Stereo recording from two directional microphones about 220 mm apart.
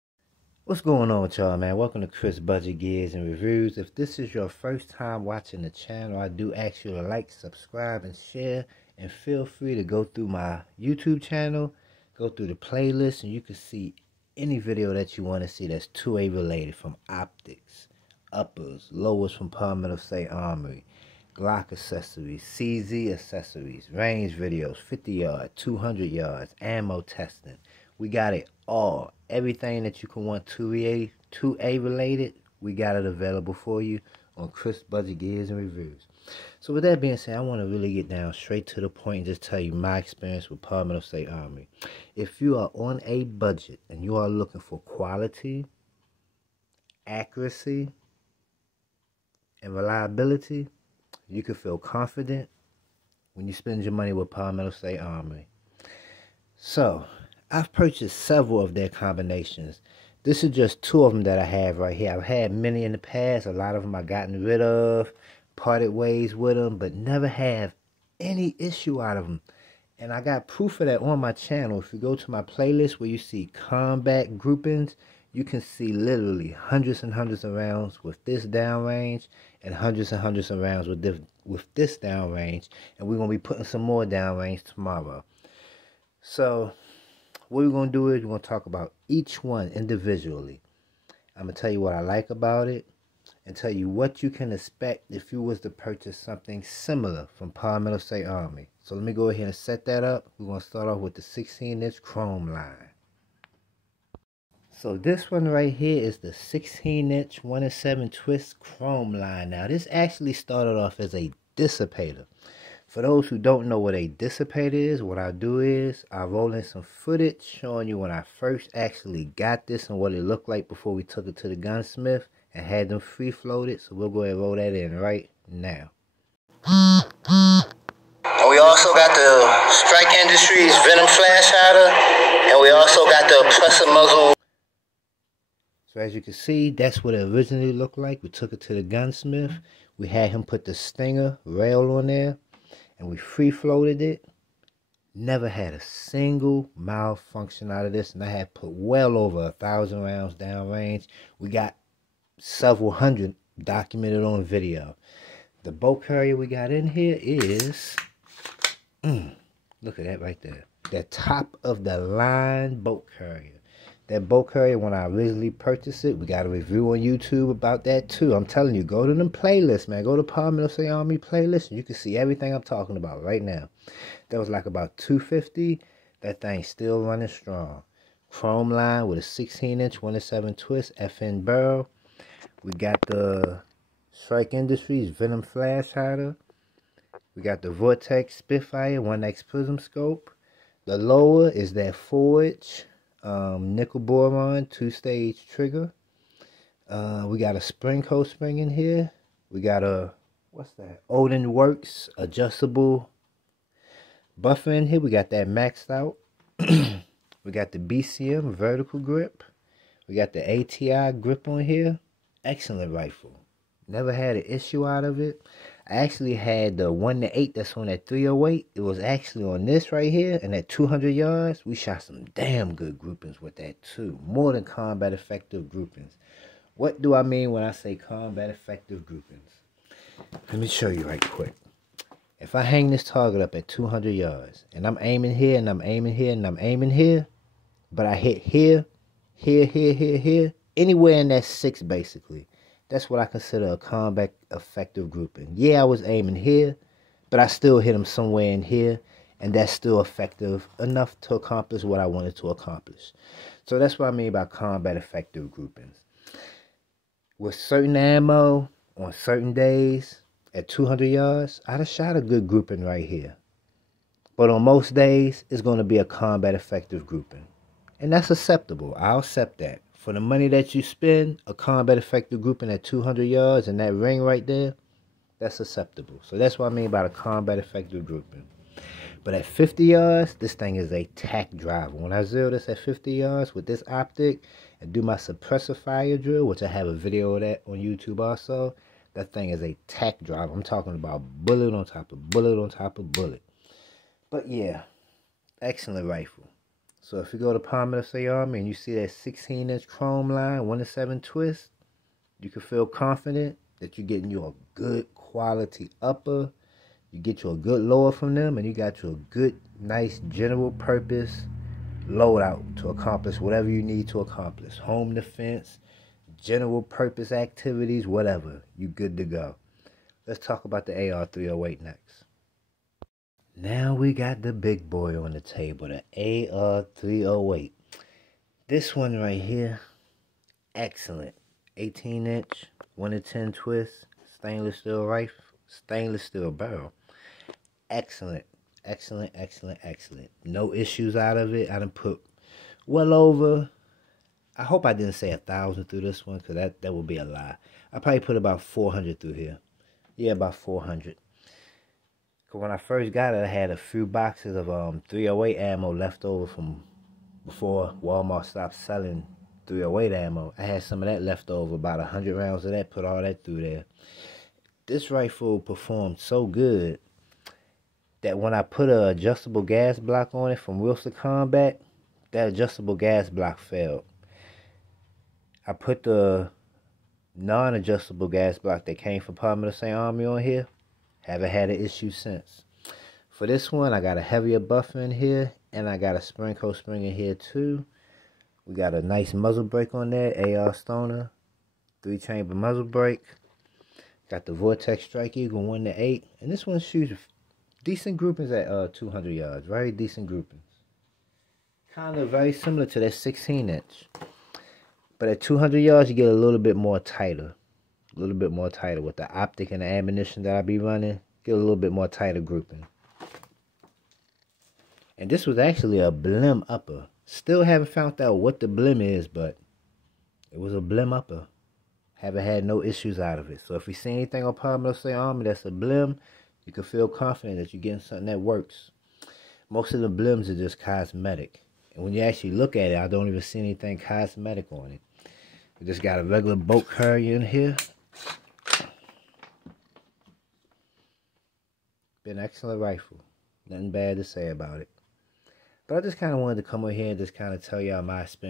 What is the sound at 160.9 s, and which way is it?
Speech, 20° left (ahead or behind).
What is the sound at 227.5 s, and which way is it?
Speech, 30° left (ahead or behind).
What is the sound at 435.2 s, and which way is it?
Speech, 45° left (ahead or behind).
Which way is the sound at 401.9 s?
50° left (ahead or behind).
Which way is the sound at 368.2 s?
5° right (ahead or behind).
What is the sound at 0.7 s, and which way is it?
Speech, 10° left (ahead or behind).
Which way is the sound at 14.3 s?
15° left (ahead or behind).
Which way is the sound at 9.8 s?
15° left (ahead or behind).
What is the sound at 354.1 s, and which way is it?
Speech, 5° right (ahead or behind).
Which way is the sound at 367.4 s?
Centre (ahead or behind).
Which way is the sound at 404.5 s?
5° left (ahead or behind).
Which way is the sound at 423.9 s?
5° left (ahead or behind).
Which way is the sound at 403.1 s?
15° left (ahead or behind).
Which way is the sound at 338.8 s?
20° left (ahead or behind).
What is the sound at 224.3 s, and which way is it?
Speech, 15° left (ahead or behind).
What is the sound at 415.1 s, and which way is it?
Speech, 30° left (ahead or behind).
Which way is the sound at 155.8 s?
35° left (ahead or behind).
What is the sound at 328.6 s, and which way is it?
Speech, 40° left (ahead or behind).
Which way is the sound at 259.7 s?
15° left (ahead or behind).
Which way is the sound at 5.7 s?
20° left (ahead or behind).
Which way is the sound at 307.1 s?
15° left (ahead or behind).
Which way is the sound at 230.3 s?
20° left (ahead or behind).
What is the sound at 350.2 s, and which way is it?
Speech, 20° left (ahead or behind).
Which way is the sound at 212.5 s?
30° left (ahead or behind).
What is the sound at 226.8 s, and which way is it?
Speech, 20° left (ahead or behind).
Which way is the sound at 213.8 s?
10° left (ahead or behind).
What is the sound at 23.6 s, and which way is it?
Speech, 10° left (ahead or behind).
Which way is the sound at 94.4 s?
10° left (ahead or behind).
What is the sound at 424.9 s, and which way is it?
Speech, 20° left (ahead or behind).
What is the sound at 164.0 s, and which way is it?
Speech, 10° left (ahead or behind).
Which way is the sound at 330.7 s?
5° right (ahead or behind).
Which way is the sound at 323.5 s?
5° left (ahead or behind).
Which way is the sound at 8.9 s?
25° left (ahead or behind).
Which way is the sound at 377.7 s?
5° right (ahead or behind).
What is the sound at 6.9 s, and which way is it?
Speech, 5° right (ahead or behind).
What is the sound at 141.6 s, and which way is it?
Speech, 20° left (ahead or behind).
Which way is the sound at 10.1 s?
Centre (ahead or behind).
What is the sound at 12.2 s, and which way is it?
Speech, 30° left (ahead or behind).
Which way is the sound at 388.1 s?
15° right (ahead or behind).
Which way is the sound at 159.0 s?
35° left (ahead or behind).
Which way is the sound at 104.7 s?
5° left (ahead or behind).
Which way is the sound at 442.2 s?
15° left (ahead or behind).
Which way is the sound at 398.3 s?
20° left (ahead or behind).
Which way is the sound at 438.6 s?
45° left (ahead or behind).